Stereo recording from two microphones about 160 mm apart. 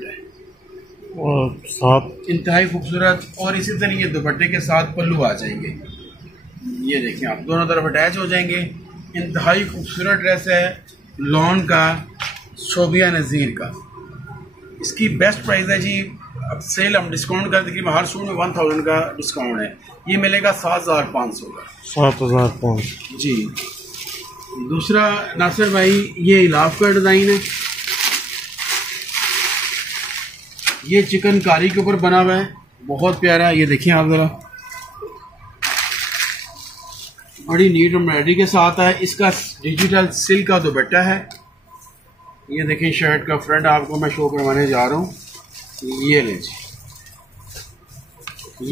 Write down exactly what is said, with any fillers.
और साथ इंतहाई खूबसूरत और इसी तरह ये दुपट्टे के साथ पल्लू आ जाएंगे। ये देखें आप, दोनों तरफ अटैच हो जाएंगे। इंतहाई खूबसूरत ड्रेस है लॉन का, शोबिया नज़ीर का। इसकी बेस्ट प्राइस है जी, अब सेल हम डिस्काउंट कर देंगे, हर सूट में वन थाउजेंड का डिस्काउंट है। ये मिलेगा सात हज़ार पाँच सौ का, सात हज़ार पाँच सौ जी। दूसरा नासिर भाई, ये इलाफ का डिज़ाइन है, ये चिकनकारी के ऊपर बना हुआ है, बहुत प्यारा। ये देखिए आप ज़रा, बड़ी नीट एम्ब्रॉयडरी के साथ है। इसका डिजिटल सिल्क का दुपट्टा है। ये देखें शर्ट का फ्रंट आपको मैं शो करवाने जा रहा हूँ। ये ले जी,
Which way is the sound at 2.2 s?
35° left (ahead or behind).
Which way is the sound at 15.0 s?
10° left (ahead or behind).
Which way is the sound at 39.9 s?
25° left (ahead or behind).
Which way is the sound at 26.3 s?
15° left (ahead or behind).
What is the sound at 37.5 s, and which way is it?
Speech, 35° left (ahead or behind).